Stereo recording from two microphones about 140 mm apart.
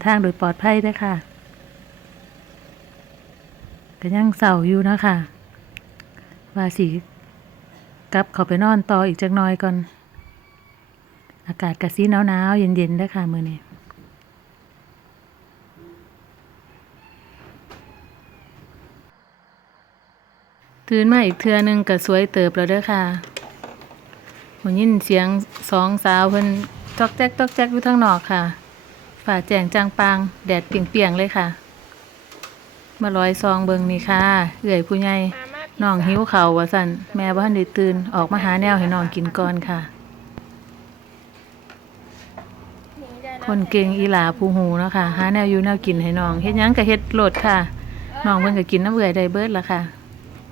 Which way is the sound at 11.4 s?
15° right (ahead or behind).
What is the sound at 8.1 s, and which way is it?
A woman's voice, 15° right (ahead or behind).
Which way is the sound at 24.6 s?
15° right (ahead or behind).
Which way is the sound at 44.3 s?
25° right (ahead or behind).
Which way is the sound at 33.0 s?
15° right (ahead or behind).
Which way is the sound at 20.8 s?
15° right (ahead or behind).